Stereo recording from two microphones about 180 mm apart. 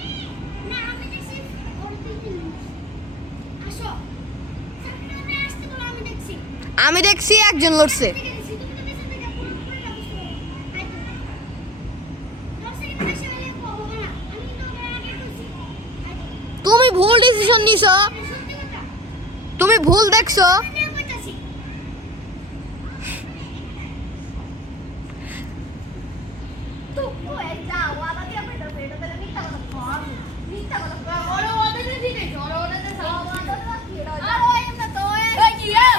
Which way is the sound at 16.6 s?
25° right (ahead or behind).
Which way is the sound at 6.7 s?
15° right (ahead or behind).